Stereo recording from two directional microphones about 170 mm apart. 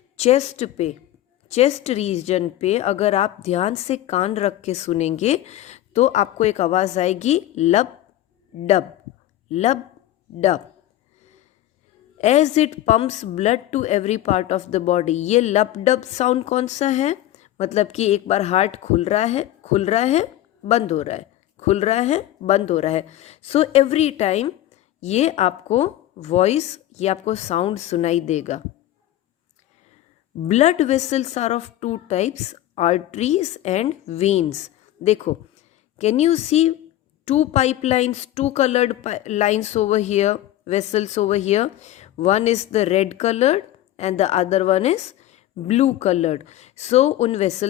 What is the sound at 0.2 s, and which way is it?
A woman's voice, 40° left (ahead or behind).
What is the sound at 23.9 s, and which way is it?
A woman's voice, 40° left (ahead or behind).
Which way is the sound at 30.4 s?
40° left (ahead or behind).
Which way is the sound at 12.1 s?
40° left (ahead or behind).